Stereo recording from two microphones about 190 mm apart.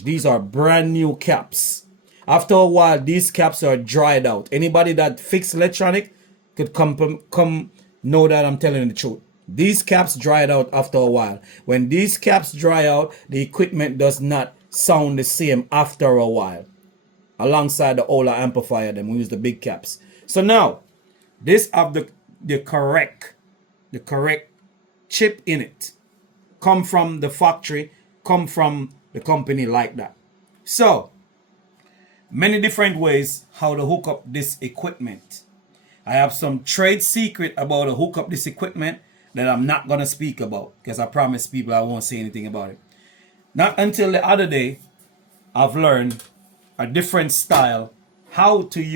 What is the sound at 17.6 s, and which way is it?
Speech, 50° right (ahead or behind).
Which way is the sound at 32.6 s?
70° right (ahead or behind).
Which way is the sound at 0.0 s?
55° right (ahead or behind).